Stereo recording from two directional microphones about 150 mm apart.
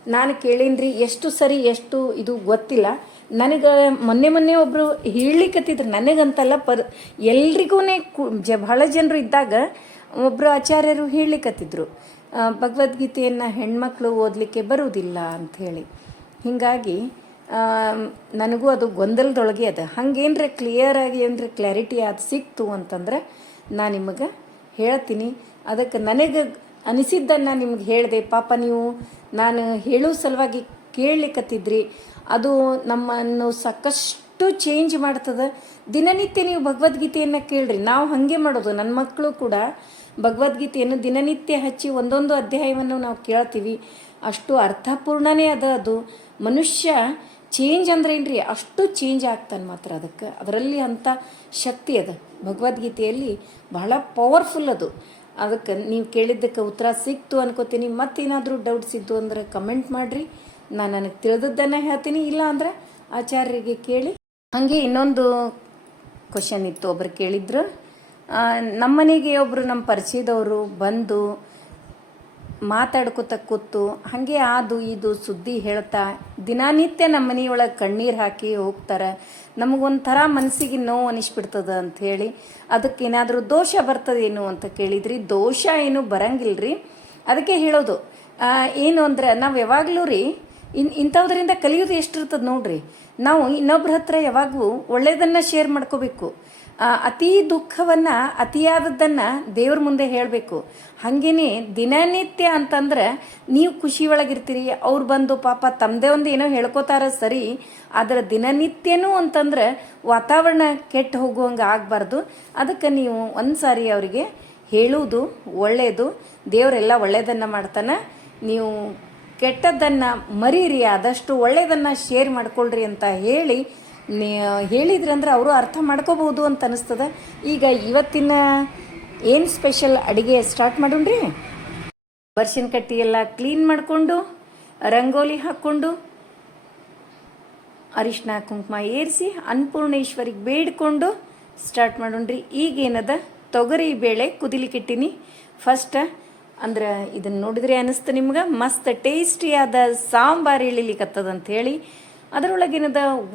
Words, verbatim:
ನಾನು ಕೇಳೀನ್ರಿ, ಎಷ್ಟು ಸರಿ ಎಷ್ಟು ಇದು ಗೊತ್ತಿಲ್ಲ ನನಗೆ. ಮೊನ್ನೆ ಮೊನ್ನೆ ಒಬ್ಬರು ಹೇಳಲಿಕ್ಕತ್ತಿದ್ರು, ನನಗಂತಲ್ಲ ಪರ್ ಎಲ್ರಿಗೂ ಕು ಜ ಬಹಳ ಜನರು ಇದ್ದಾಗ ಒಬ್ಬರು ಆಚಾರ್ಯರು ಹೇಳಲಿಕ್ಕತ್ತಿದ್ರು, ಭಗವದ್ಗೀತೆಯನ್ನು ಹೆಣ್ಮಕ್ಳು ಓದಲಿಕ್ಕೆ ಬರುವುದಿಲ್ಲ ಅಂಥೇಳಿ. ಹೀಗಾಗಿ ನನಗೂ ಅದು ಗೊಂದಲದೊಳಗೆ ಅದ. ಹಂಗೇನ್ರೆ ಕ್ಲಿಯರಾಗಿ ಏನರ ಕ್ಲಾರಿಟಿ ಅದು ಸಿಕ್ತು ಅಂತಂದ್ರೆ ನಾನು ನಿಮಗೆ ಹೇಳ್ತೀನಿ. ಅದಕ್ಕೆ ನನಗೆ ಅನಿಸಿದ್ದನ್ನು ನಿಮ್ಗೆ ಹೇಳಿದೆ. ಪಾಪ ನೀವು ನಾನು ಹೇಳೋ ಸಲುವಾಗಿ ಕೇಳಲಿಕ್ಕತ್ತಿದ್ರಿ. ಅದು ನಮ್ಮನ್ನು ಸಾಕಷ್ಟು ಚೇಂಜ್ ಮಾಡ್ತದೆ. ದಿನನಿತ್ಯ ನೀವು ಭಗವದ್ಗೀತೆಯನ್ನು ಕೇಳ್ರಿ. ನಾವು ಹಾಗೆ ಮಾಡೋದು. ನನ್ನ ಮಕ್ಕಳು ಕೂಡ ಭಗವದ್ಗೀತೆಯನ್ನು ದಿನನಿತ್ಯ ಹಚ್ಚಿ ಒಂದೊಂದು ಅಧ್ಯಾಯವನ್ನು ನಾವು ಕೇಳ್ತೀವಿ. ಅಷ್ಟು ಅರ್ಥಪೂರ್ಣನೇ ಅದ ಅದು. ಮನುಷ್ಯ ಚೇಂಜ್ ಅಂದ್ರೆ ಏನ್ರಿ, ಅಷ್ಟು ಚೇಂಜ್ ಆಗ್ತಾನೆ ಮಾತ್ರ. ಅದಕ್ಕೆ ಅದರಲ್ಲಿ ಅಂಥ ಶಕ್ತಿ ಅದ. ಭಗವದ್ಗೀತೆಯಲ್ಲಿ ಬಹಳ ಪವರ್ಫುಲ್ ಅದು. ಅದಕ್ಕೆ ನೀವು ಕೇಳಿದ್ದಕ್ಕೆ ಉತ್ತರ ಸಿಕ್ತು ಅನ್ಕೋತೀನಿ. ಮತ್ತೇನಾದರೂ ಡೌಟ್ಸ್ ಇದ್ದು ಅಂದ್ರೆ ಕಮೆಂಟ್ ಮಾಡಿರಿ. ನಾನು ನನಗೆ ತಿಳಿದದ್ದನ್ನು ಹೇಳ್ತೀನಿ. ಇಲ್ಲ ಅಂದ್ರೆ ಆಚಾರ್ಯರಿಗೆ ಕೇಳಿ. ಹಾಗೆ ಇನ್ನೊಂದು ಕ್ವಶನ್ ಇತ್ತು. ಒಬ್ರು ಕೇಳಿದ್ರು, ನಮ್ಮನೆಗೆ ಒಬ್ಬರು ನಮ್ಮ ಪರಿಚಯದವರು ಬಂದು ಮಾತಾಡ್ಕೊತ ಕೂತು ಹಾಗೆ ಅದು ಇದು ಸುದ್ದಿ ಹೇಳ್ತಾ ದಿನನಿತ್ಯ ನಮ್ಮ ಮನೆಯೊಳಗೆ ಕಣ್ಣೀರು ಹಾಕಿ ಹೋಗ್ತಾರೆ. ನಮಗೊಂಥರ ಮನಸ್ಸಿಗೆ ನೋವು ಅನಿಸ್ಬಿಡ್ತದೆ ಅಂಥೇಳಿ. ಅದಕ್ಕೇನಾದರೂ ದೋಷ ಬರ್ತದೇನು ಅಂತ ಕೇಳಿದ್ರಿ. ದೋಷ ಏನು ಬರಂಗಿಲ್ರಿ. ಅದಕ್ಕೆ ಹೇಳೋದು ಏನು ಅಂದ್ರೆ, ನಾವು ಯಾವಾಗಲೂ ರೀ ಇನ್ ಇಂಥದ್ರಿಂದ ಕಲಿಯೋದು ಎಷ್ಟಿರ್ತದೆ ನೋಡ್ರಿ. ನಾವು ಇನ್ನೊಬ್ರ ಹತ್ರ ಯಾವಾಗೂ ಒಳ್ಳೆಯದನ್ನು ಶೇರ್ ಮಾಡ್ಕೋಬೇಕು. ಅತಿ ದುಃಖವನ್ನು, ಅತಿಯಾದದ್ದನ್ನು ದೇವ್ರ ಮುಂದೆ ಹೇಳಬೇಕು. ಹಾಗೇನೆ ದಿನನಿತ್ಯ ಅಂತಂದ್ರೆ ನೀವು ಖುಷಿ ಒಳಗಿರ್ತೀರಿ. ಅವ್ರು ಬಂದು ಪಾಪ ತಮ್ಮದೇ ಒಂದು ಏನೋ ಹೇಳ್ಕೋತಾರ ಸರಿ, ಆದರೆ ದಿನನಿತ್ಯನೂ ಅಂತಂದ್ರೆ ವಾತಾವರಣ ಕೆಟ್ಟು ಹೋಗುವಂಗೆ ಆಗಬಾರ್ದು. ಅದಕ್ಕೆ ನೀವು ಒಂದು ಸಾರಿ ಅವರಿಗೆ ಹೇಳುವುದು ಒಳ್ಳೆಯದು. ದೇವರೆಲ್ಲ ಒಳ್ಳೆಯದನ್ನು ಮಾಡ್ತಾನೆ. ನೀವು ಕೆಟ್ಟದ್ದನ್ನು ಮರೀರಿ, ಆದಷ್ಟು ಒಳ್ಳೆಯದನ್ನು ಶೇರ್ ಮಾಡ್ಕೊಳ್ರಿ ಅಂತ ಹೇಳಿ ಹೇಳಿದ್ರಂದ್ರೆ ಅವರು ಅರ್ಥ ಮಾಡ್ಕೋಬಹುದು ಅಂತ ಅನಿಸ್ತದೆ. ಈಗ ಇವತ್ತಿನ ಏನು ಸ್ಪೆಷಲ್ ಅಡುಗೆ ಸ್ಟಾರ್ಟ್ ಮಾಡೋಣ್ರಿ. ಬರ್ಷನ್ ಕಟ್ಟಿ ಎಲ್ಲ ಕ್ಲೀನ್ ಮಾಡಿಕೊಂಡು, ರಂಗೋಲಿ ಹಾಕ್ಕೊಂಡು, ಅರಿಶಿನ ಕುಂಕುಮ ಏರಿಸಿ ಅನ್ನಪೂರ್ಣೇಶ್ವರಿಗೆ ಬೇಡ್ಕೊಂಡು ಸ್ಟಾರ್ಟ್ ಮಾಡೋಣ್ರಿ. ಈಗೇನದ ತೊಗರಿ ಬೇಳೆ ಕುದಿಲಿಕ್ಕಿಟ್ಟಿನಿ ಫಸ್ಟ್. ಅಂದ್ರೆ ಇದನ್ನು ನೋಡಿದ್ರೆ ಅನಿಸ್ತು ನಿಮ್ಗೆ ಮಸ್ತ್ ಟೇಸ್ಟಿಯಾದ ಸಾಂಬಾರು ಇಳಿಲಿಕ್ಕತ್ತದ ಅಂಥೇಳಿ. ಅದರೊಳಗೇನದ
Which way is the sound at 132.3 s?
15° left (ahead or behind).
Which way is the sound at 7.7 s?
15° left (ahead or behind).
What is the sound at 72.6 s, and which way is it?
A woman's voice, 20° left (ahead or behind).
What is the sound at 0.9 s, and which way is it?
A woman's voice, 25° left (ahead or behind).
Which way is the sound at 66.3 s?
20° left (ahead or behind).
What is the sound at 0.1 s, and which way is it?
Speech, 20° left (ahead or behind).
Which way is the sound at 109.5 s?
20° left (ahead or behind).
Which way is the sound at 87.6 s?
20° left (ahead or behind).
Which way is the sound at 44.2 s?
35° left (ahead or behind).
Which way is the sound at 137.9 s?
10° left (ahead or behind).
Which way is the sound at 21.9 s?
25° left (ahead or behind).